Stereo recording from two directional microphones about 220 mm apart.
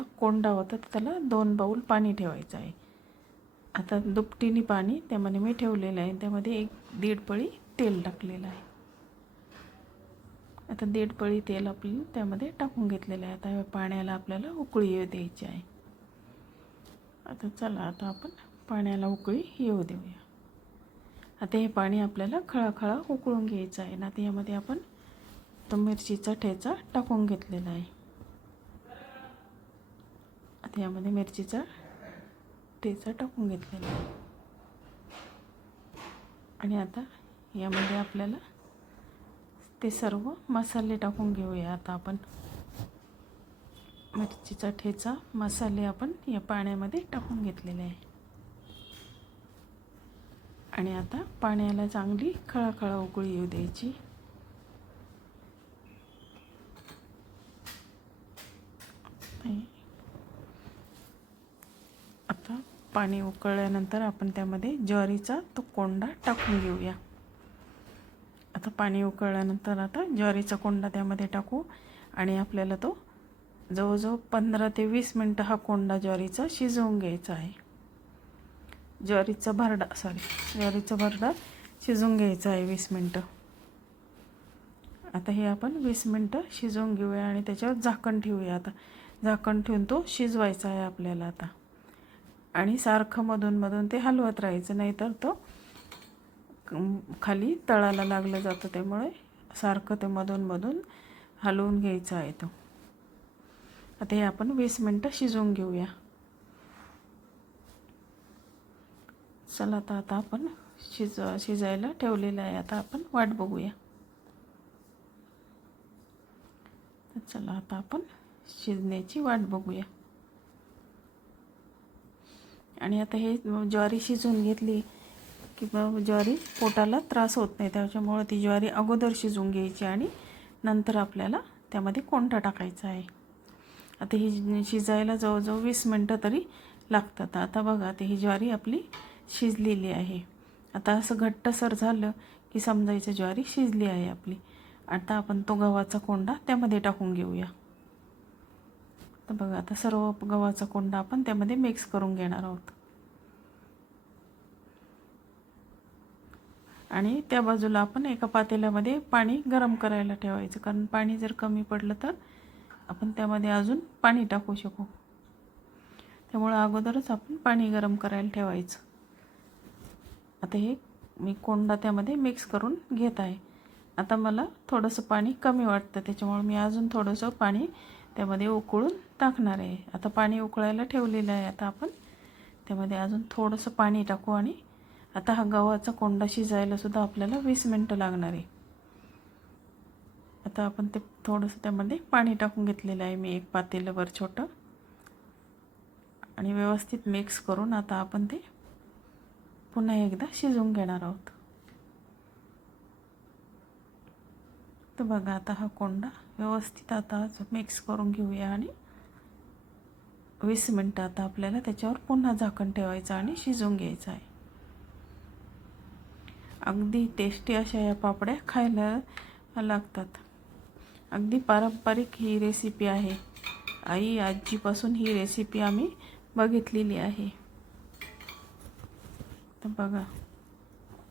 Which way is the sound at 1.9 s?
5° right (ahead or behind).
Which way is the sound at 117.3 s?
5° right (ahead or behind).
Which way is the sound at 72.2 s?
Centre (ahead or behind).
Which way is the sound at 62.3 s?
Centre (ahead or behind).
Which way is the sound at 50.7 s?
Centre (ahead or behind).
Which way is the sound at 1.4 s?
25° right (ahead or behind).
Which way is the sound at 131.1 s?
5° right (ahead or behind).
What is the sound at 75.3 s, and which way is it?
Speech, 20° right (ahead or behind).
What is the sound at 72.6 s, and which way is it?
Speech, 20° right (ahead or behind).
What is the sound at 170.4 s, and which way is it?
A woman's voice, centre (ahead or behind).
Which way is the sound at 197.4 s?
25° right (ahead or behind).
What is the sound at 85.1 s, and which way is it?
Speech, 25° right (ahead or behind).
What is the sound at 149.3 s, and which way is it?
Speech, 20° right (ahead or behind).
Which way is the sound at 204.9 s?
25° right (ahead or behind).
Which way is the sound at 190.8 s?
5° right (ahead or behind).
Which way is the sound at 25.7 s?
Centre (ahead or behind).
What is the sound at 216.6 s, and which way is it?
Speech, 5° right (ahead or behind).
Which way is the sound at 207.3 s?
5° right (ahead or behind).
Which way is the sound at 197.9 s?
5° right (ahead or behind).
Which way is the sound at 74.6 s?
5° left (ahead or behind).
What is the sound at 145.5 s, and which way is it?
Speech, 20° right (ahead or behind).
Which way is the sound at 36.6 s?
Centre (ahead or behind).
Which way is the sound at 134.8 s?
5° right (ahead or behind).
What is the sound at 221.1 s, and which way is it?
Speech, 5° right (ahead or behind).